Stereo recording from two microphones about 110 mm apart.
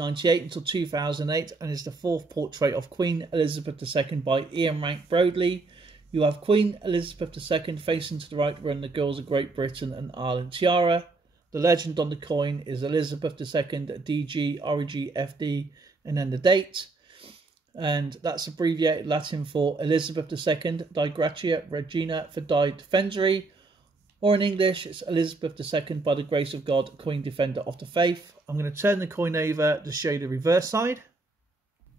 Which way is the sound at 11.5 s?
35° right (ahead or behind).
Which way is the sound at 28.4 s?
25° right (ahead or behind).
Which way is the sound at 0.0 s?
45° right (ahead or behind).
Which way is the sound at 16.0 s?
35° right (ahead or behind).